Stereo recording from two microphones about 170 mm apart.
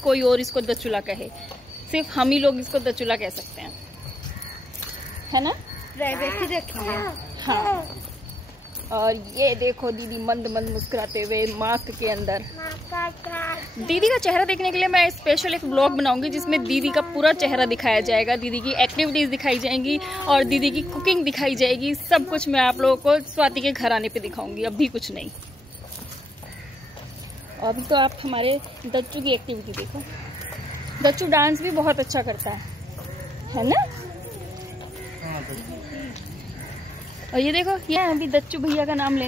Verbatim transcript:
कोई और इसको दचुला कहे, सिर्फ हम ही लोग इसको दचुला कह सकते हैं, है ना। प्राइवेसी रखी है। हाँ, और ये देखो दीदी मंद मंद मुस्कुराते हुए मास्क के अंदर। दीदी का चेहरा देखने के लिए मैं स्पेशल एक ब्लॉग बनाऊंगी जिसमें दीदी का पूरा चेहरा दिखाया जाएगा, दीदी की एक्टिविटीज दिखाई जाएंगी और दीदी की कुकिंग दिखाई जाएगी। सब कुछ मैं आप लोगों को स्वाति के घर आने पे दिखाऊंगी, अभी कुछ नहीं। अभी तो आप हमारे दच्चू की एक्टिविटी देखो। दच्चू डांस भी बहुत अच्छा करता है, है ना। और ये देखो, ये अभी दच्चू भैया का नाम लेना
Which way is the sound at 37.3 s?
Centre (ahead or behind).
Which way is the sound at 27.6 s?
25° right (ahead or behind).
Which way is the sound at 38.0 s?
10° right (ahead or behind).